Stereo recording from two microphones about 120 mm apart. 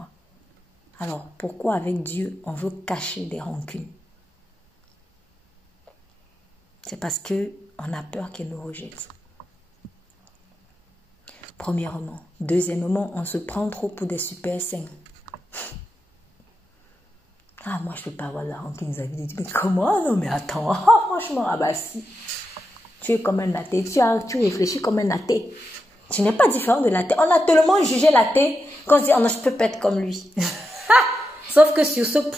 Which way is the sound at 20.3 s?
Centre (ahead or behind).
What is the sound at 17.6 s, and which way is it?
A woman's voice, 15° left (ahead or behind).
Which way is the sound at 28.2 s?
15° left (ahead or behind).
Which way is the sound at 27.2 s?
5° left (ahead or behind).